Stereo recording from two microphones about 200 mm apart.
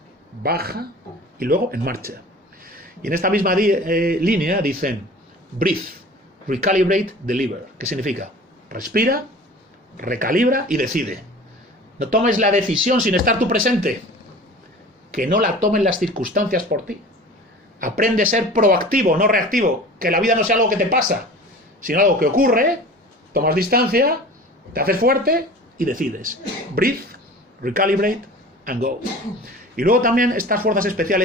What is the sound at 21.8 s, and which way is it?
Speech, 40° right (ahead or behind).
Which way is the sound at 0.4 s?
50° right (ahead or behind).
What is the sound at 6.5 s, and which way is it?
A man's voice, 40° right (ahead or behind).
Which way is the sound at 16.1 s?
40° right (ahead or behind).